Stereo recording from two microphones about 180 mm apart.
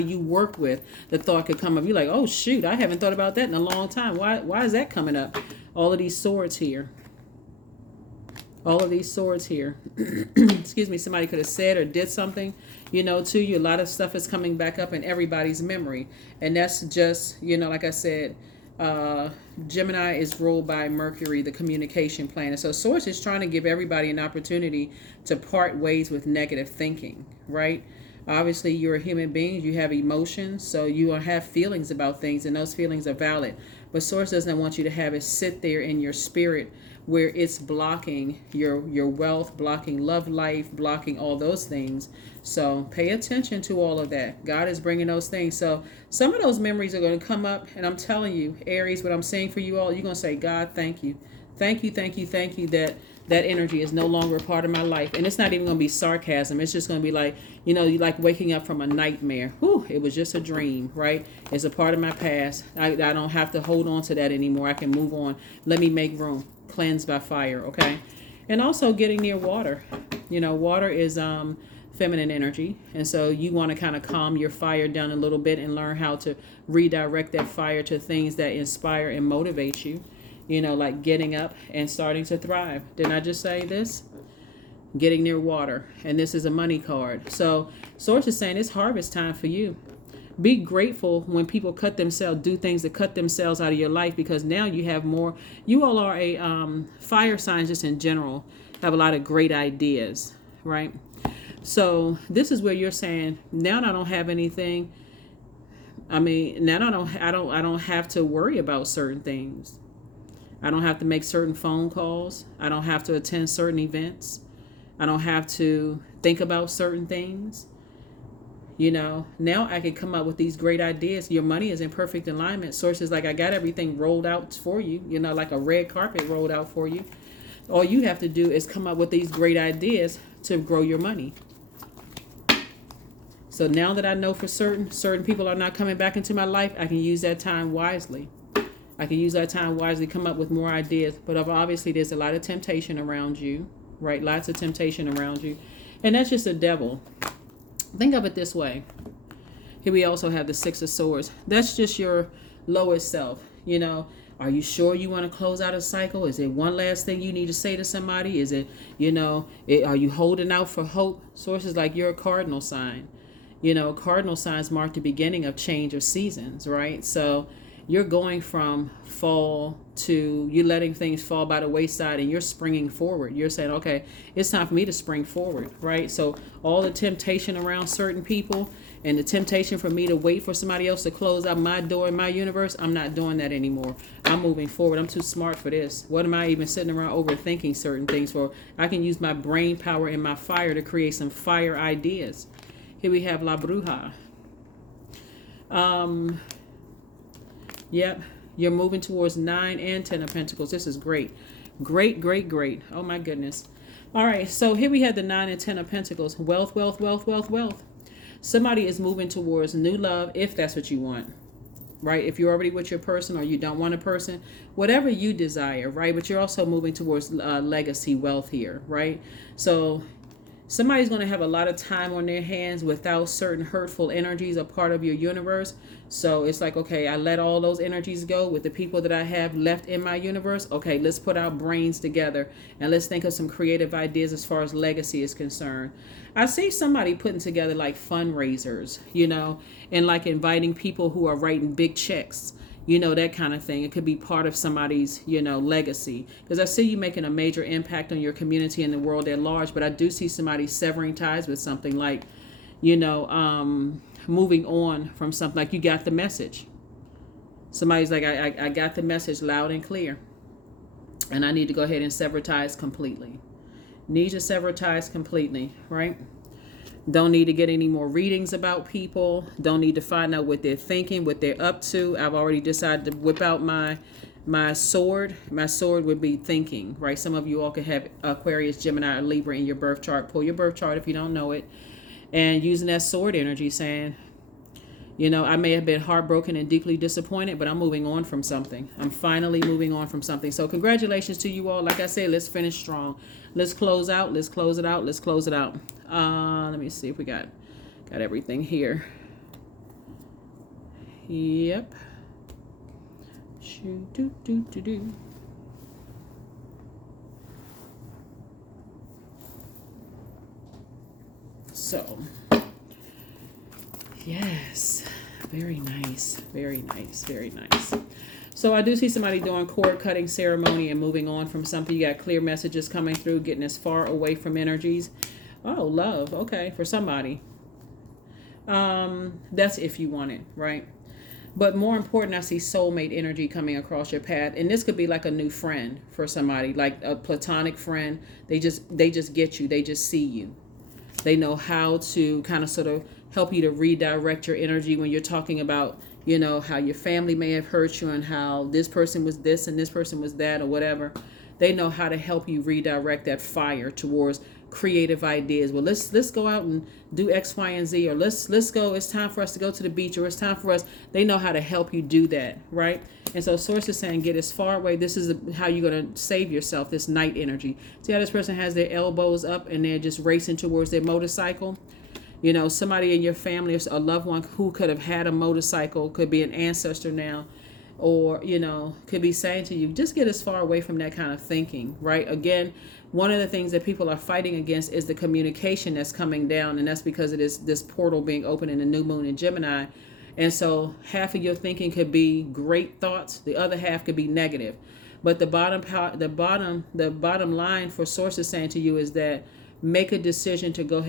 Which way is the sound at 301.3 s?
60° left (ahead or behind).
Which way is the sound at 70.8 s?
50° left (ahead or behind).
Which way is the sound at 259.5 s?
55° left (ahead or behind).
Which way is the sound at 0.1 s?
45° left (ahead or behind).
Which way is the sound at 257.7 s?
55° left (ahead or behind).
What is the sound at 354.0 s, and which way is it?
Speech, 55° left (ahead or behind).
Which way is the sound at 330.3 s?
60° left (ahead or behind).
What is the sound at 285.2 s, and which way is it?
Speech, 50° left (ahead or behind).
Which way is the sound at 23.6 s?
65° left (ahead or behind).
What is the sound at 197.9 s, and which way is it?
Speech, 55° left (ahead or behind).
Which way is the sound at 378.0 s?
60° left (ahead or behind).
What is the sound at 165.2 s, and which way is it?
Speech, 50° left (ahead or behind).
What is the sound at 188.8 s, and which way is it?
Speech, 55° left (ahead or behind).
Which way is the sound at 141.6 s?
50° left (ahead or behind).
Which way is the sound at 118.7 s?
55° left (ahead or behind).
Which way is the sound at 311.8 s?
50° left (ahead or behind).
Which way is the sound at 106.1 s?
55° left (ahead or behind).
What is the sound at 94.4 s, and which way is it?
Speech, 50° left (ahead or behind).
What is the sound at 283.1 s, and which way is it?
Speech, 45° left (ahead or behind).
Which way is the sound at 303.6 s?
55° left (ahead or behind).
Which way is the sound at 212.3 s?
60° left (ahead or behind).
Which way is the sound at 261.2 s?
55° left (ahead or behind).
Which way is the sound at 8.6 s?
50° left (ahead or behind).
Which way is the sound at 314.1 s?
50° left (ahead or behind).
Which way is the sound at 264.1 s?
55° left (ahead or behind).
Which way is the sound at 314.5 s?
50° left (ahead or behind).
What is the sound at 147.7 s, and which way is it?
Speech, 50° left (ahead or behind).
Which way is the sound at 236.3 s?
55° left (ahead or behind).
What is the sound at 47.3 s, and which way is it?
Speech, 60° left (ahead or behind).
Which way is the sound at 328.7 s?
50° left (ahead or behind).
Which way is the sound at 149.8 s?
55° left (ahead or behind).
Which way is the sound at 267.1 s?
60° left (ahead or behind).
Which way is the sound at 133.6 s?
50° left (ahead or behind).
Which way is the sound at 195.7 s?
50° left (ahead or behind).